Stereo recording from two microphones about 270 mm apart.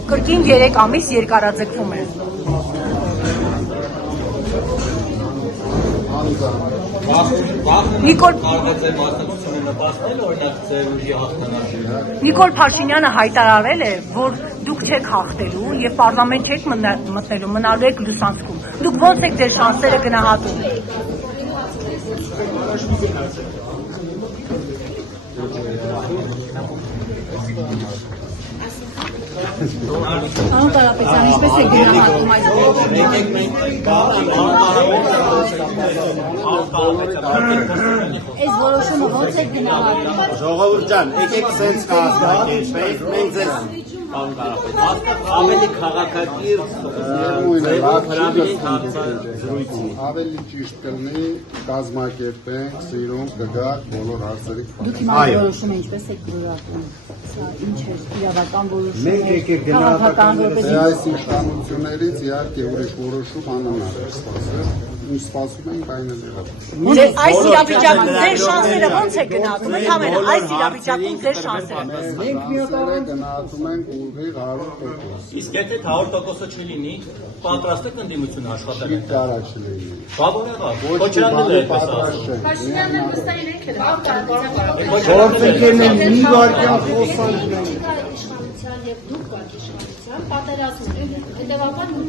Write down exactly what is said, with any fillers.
Կրկին երեք ամիս երկարաձգվում է։ Նիկոլ Փաշինյանը հայտարարել է, որ դուք չեք հաղթելու եւ պարլամենտ չեք մտնելու, մնալու եք լուսանցքում։ Դուք ո՞նց եք ձեր շանսերը գնահատում։ Անո Տարապետյան, ինչպես եք գնահատում այս Այս որոշումը ո՞նց եք գնահատում։ Ժողովուրդ ջան, եկեք սենց կազմակերպենք, մենք ձեզ Պարոն Տարապետյան, ավելի քաղաքակիրթ հրավիրենք հարցազրույցի։ Ավելի ճիշտ կլինի կազմակերպենք, սիրուն կգաք բոլոր հարցերի։ Դուք հիմա որոշումը ինչպես եք որոշում։ Սա ինչ է իրավական որոշում։ Մենք եկեք գնահատական այս իշխանություններից իհարկե ուրիշ որոշում անհնար է սպասել։ Ինչ սպասում ենք այն էլ եղավ։ Այս իրավիճակում ձեր շանսերը ո՞նց եք գնահատում։ Ընդհանրապես այս իրավիճակում ձեր շանսերը։ Մենք միատարան գնահատում ենք ուղիղ հարյուր տոկոս։ Իսկ եթե հարյուր տոկոսը չլինի, պատրաստ եք ընդդիմություն աշխատել։ Չի կարա չլինի։ Բա որ եղավ։ Քոչարյանն էլ էպես ասում։ Փաշինյանն վստահ եք գործընկերներն մի վարքյան խոսանք են։ Իշխանության եւ դուք կաք իշխանության պատերազմում հետեւական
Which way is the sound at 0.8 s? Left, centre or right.
Centre.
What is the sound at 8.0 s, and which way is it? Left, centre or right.
A woman's voice, centre.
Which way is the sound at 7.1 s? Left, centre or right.
Left.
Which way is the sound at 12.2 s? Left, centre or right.
Centre.